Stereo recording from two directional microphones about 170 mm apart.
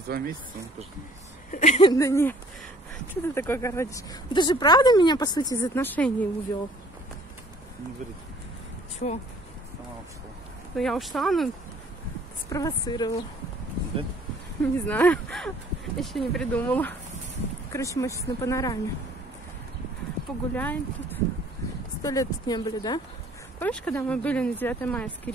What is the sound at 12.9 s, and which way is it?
Speech, 25° left (ahead or behind).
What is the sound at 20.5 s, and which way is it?
Speech, 10° left (ahead or behind).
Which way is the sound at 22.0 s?
20° left (ahead or behind).